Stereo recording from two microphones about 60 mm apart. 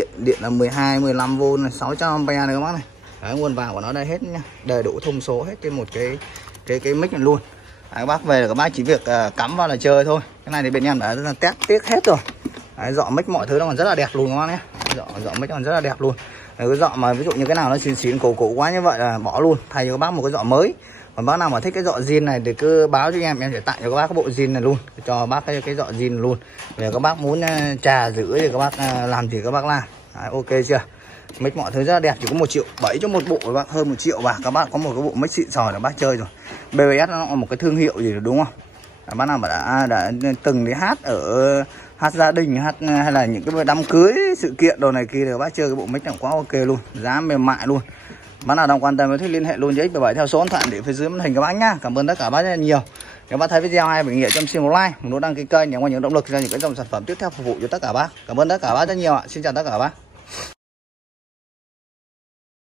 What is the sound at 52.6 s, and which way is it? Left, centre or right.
Speech, centre.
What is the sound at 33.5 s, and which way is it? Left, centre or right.
Speech, left.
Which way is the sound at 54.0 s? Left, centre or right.
Centre.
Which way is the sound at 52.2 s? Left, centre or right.
Left.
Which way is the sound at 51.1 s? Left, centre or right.
Left.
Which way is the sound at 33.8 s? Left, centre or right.
Left.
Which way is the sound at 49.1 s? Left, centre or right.
Centre.